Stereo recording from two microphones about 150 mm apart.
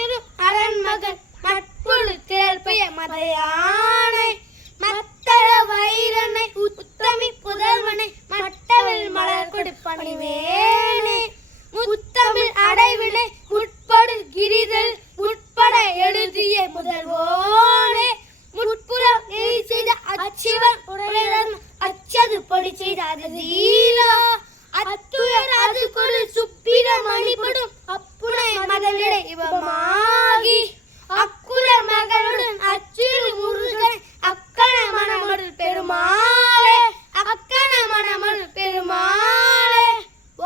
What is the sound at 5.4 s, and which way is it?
Child singing, 20° right (ahead or behind).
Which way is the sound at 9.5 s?
20° right (ahead or behind).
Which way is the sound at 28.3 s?
15° right (ahead or behind).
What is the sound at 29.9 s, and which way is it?
Child singing, 20° right (ahead or behind).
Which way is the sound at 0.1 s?
20° right (ahead or behind).